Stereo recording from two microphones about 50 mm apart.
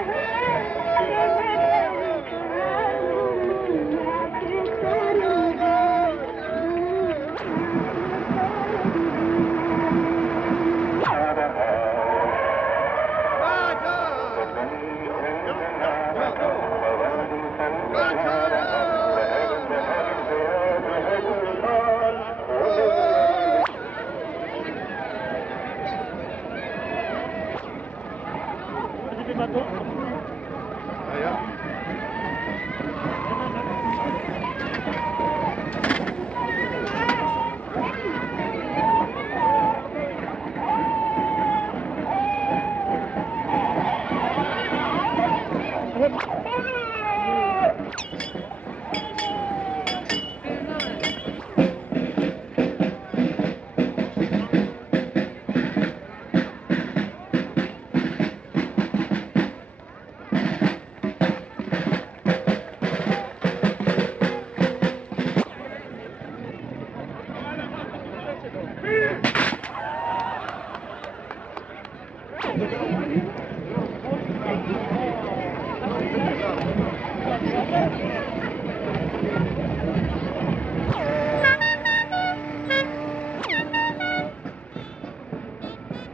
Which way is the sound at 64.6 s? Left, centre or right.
Left.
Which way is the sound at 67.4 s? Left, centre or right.
Left.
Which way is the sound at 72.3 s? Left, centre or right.
Left.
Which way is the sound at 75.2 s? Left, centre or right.
Left.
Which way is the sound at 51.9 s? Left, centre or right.
Left.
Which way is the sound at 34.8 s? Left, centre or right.
Left.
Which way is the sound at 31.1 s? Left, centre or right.
Left.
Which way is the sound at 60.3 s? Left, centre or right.
Left.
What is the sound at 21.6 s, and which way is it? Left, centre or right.
Music, left.